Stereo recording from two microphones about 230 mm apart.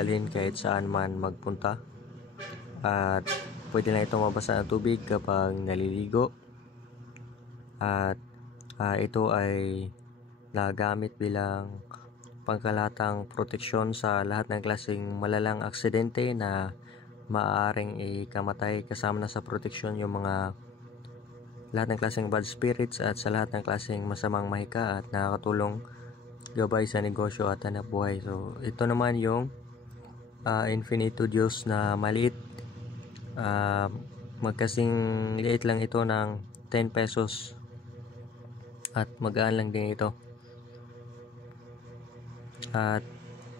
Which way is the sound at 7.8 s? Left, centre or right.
Left.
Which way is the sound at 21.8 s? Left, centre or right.
Left.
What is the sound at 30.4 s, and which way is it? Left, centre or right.
Speech, centre.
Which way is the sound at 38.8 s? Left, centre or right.
Left.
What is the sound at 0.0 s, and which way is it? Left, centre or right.
Speech, left.